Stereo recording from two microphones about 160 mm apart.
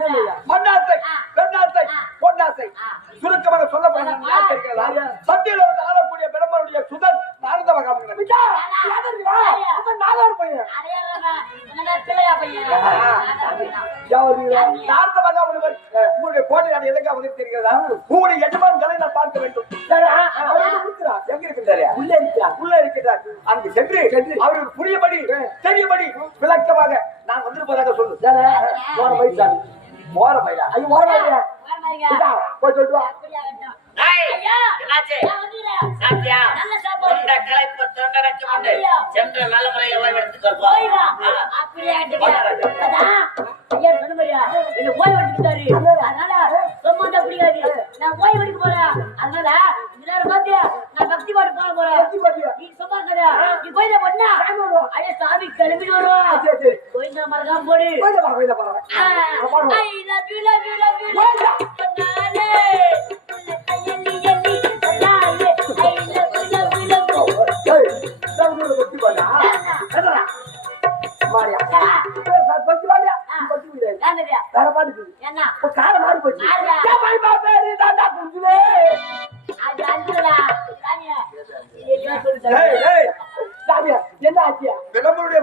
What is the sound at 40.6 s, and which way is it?
A woman's voice, 45° right (ahead or behind).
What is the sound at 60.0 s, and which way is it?
Music, 40° right (ahead or behind).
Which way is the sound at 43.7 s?
40° right (ahead or behind).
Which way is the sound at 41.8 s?
40° right (ahead or behind).